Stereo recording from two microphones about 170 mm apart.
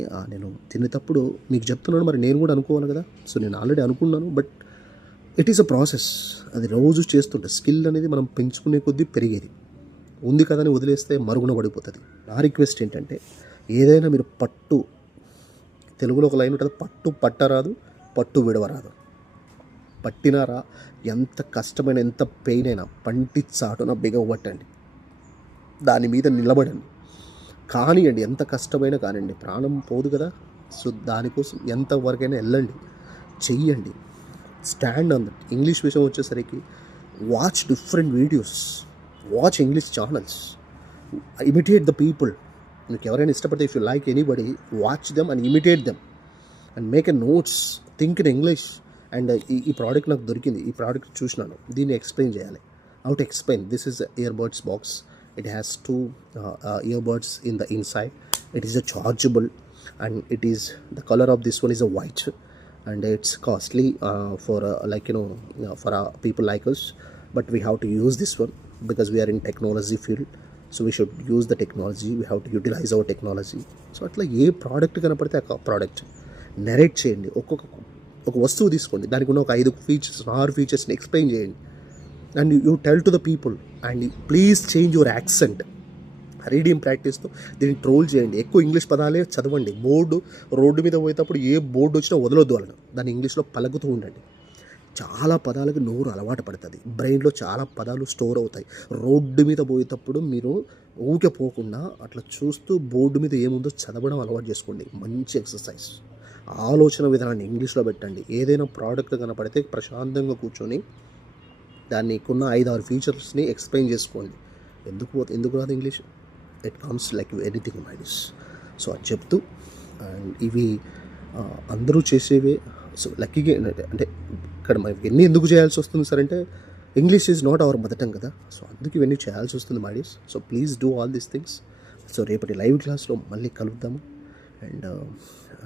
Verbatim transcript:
నేను తినేటప్పుడు మీకు చెప్తున్నాను, మరి నేను కూడా అనుకోవాలి కదా. సో నేను ఆల్రెడీ అనుకున్నాను, but it is a process. అది రోజు చేస్తుంటే స్కిల్ అనేది మనం పెంచుకునే కొద్దీ పెరిగేది. ఉంది కదా అని వదిలేస్తే మరుగున పడిపోతుంది. నా రిక్వెస్ట్ ఏంటంటే, ఏదైనా మీరు పట్టు, తెలుగులో ఒక లైన్ ఉంటుంది, పట్టు పట్టరాదు పట్టు విడవరాదు. పట్టినారా ఎంత కష్టమైన ఎంత పెయిన్ అయినా పంటి చాటున బిగవట్టండి, దాని మీద నిలబడండి, కానివ్వండి. ఎంత కష్టమైనా కానివ్వండి, ప్రాణం పోదు కదా. సో దానికోసం ఎంతవరకైనా వెళ్ళండి, చెయ్యండి, స్టాండ్ ఆన్ దట్. ఇంగ్లీష్ విషయం వచ్చేసరికి watch different videos, watch English channels, imitate the people. మీకు ఎవరైనా ఇష్టపడితే, if you like anybody, watch them and imitate them and make a notes, think in English. And ఈ ఈ ప్రోడక్ట్ నాకు దొరికింది, ఈ ప్రోడక్ట్ చూసినాను, దీన్ని ఎక్స్ప్లెయిన్ చేయాలి. How to explain. This is ear buds box. It has two uh, uh, earbuds in the inside. It is a chargeable, and it is the color of this one is a white, and it's costly uh, for uh, like you know uh, for uh, people like us, but we have to use this one because we are in technology field, so we should use the technology. We have to utilize our technology. So atla A product కనపడితే ఆ product narrate చేయండి. ఒక్కొక్క ఒక వస్తువు తీసుకోండి, దానికి ఉన్న ఒక ఐదు ఫీచర్స్ ఆరు ఫీచర్స్ని ఎక్స్ప్లెయిన్ చేయండి. And you, you tell to the people, and you please change your accent. Reading ప్రాక్టీస్తో దీన్ని ట్రోల్ చేయండి. ఎక్కువ ఇంగ్లీష్ పదాలే చదవండి. బోర్డు రోడ్డు మీద పోయేటప్పుడు ఏ బోర్డు వచ్చినా వదలొద్దు వాళ్ళని, దాన్ని ఇంగ్లీష్లో పలుకుతూ ఉండండి. చాలా పదాలకు నోరు అలవాటు పడుతుంది, బ్రెయిన్లో చాలా పదాలు స్టోర్ అవుతాయి. రోడ్డు మీద పోయేటప్పుడు మీరు ఊకే పోకుండా అట్లా చూస్తూ బోర్డు మీద ఏముందో చదవడం అలవాటు చేసుకోండి. మంచి ఎక్సర్సైజ్. ఆలోచన విధానాన్ని ఇంగ్లీష్లో పెట్టండి. ఏదైనా ప్రోడక్ట్ కనపడితే ప్రశాంతంగా కూర్చొని దానికి ఉన్న ఐదు ఆరు ఫీచర్స్ని ఎక్స్ప్లెయిన్ చేసుకోండి. ఎందుకు ఎందుకు రాదు English? It comes like anything my this. So అది చెప్తూ, అండ్ ఇవి అందరూ చేసేవే. సో లక్కీగా అంటే ఇక్కడ మనకి ఎన్ని ఎందుకు చేయాల్సి వస్తుంది సార్ అంటే, English is not our mother tongue కదా. సో అందుకు ఇవన్నీ చేయాల్సి వస్తుంది my dears. So please do all these things. So రేపటి లైవ్ క్లాస్లో మళ్ళీ కలుద్దాము. అండ్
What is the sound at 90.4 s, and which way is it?
Speech, 20° left (ahead or behind).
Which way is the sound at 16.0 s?
20° left (ahead or behind).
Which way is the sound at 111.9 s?
20° left (ahead or behind).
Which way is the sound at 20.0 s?
20° left (ahead or behind).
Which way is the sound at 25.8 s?
15° left (ahead or behind).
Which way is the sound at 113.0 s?
20° left (ahead or behind).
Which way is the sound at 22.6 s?
20° left (ahead or behind).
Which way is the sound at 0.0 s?
20° left (ahead or behind).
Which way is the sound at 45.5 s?
25° left (ahead or behind).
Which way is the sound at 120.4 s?
25° left (ahead or behind).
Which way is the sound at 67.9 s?
20° left (ahead or behind).